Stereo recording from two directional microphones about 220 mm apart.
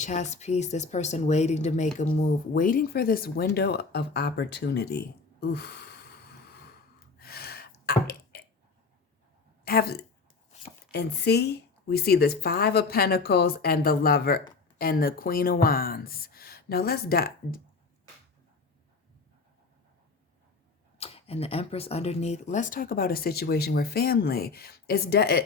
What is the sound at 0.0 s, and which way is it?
Speech, 30° left (ahead or behind).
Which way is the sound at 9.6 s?
45° left (ahead or behind).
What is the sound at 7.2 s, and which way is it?
Gasp, 45° left (ahead or behind).